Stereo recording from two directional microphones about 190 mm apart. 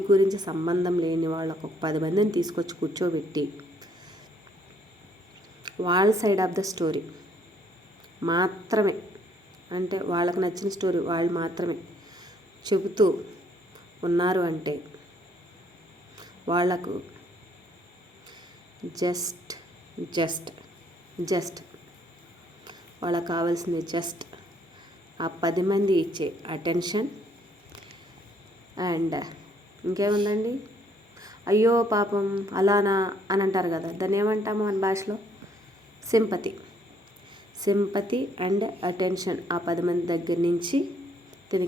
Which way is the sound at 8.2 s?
20° right (ahead or behind).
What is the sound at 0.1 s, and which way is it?
Speech, 20° right (ahead or behind).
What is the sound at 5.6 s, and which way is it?
A woman's voice, 20° right (ahead or behind).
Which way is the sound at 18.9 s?
20° right (ahead or behind).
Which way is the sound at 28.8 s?
20° right (ahead or behind).